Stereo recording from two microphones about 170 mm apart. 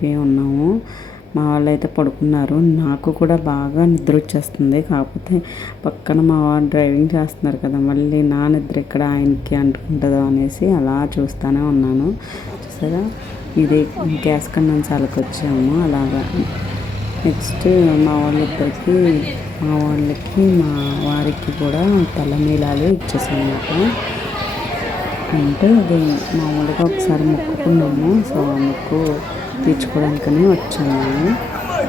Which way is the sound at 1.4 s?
20° left (ahead or behind).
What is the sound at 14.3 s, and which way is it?
Speech, 25° left (ahead or behind).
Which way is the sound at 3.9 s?
35° left (ahead or behind).